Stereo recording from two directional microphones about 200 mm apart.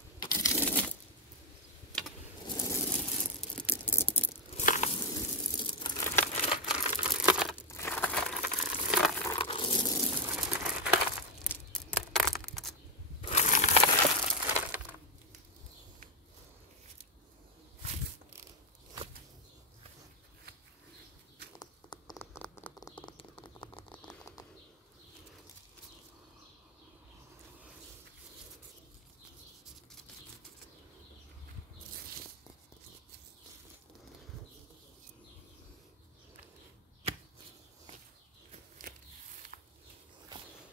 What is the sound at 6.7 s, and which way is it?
Crumpling, 5° right (ahead or behind).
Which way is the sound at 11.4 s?
5° left (ahead or behind).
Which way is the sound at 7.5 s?
10° left (ahead or behind).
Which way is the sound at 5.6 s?
25° left (ahead or behind).